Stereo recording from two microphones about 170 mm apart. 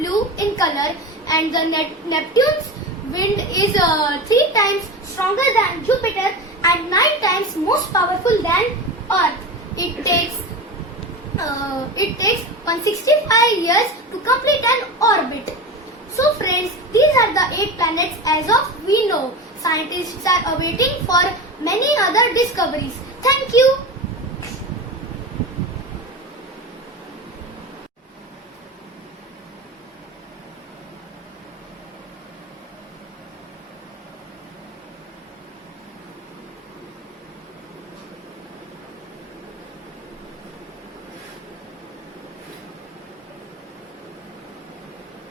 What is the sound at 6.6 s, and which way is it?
A child's voice, 20° left (ahead or behind).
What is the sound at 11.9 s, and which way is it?
A child's voice, 20° left (ahead or behind).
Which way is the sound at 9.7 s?
20° left (ahead or behind).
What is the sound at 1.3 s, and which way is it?
A child's voice, 25° left (ahead or behind).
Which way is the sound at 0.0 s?
20° left (ahead or behind).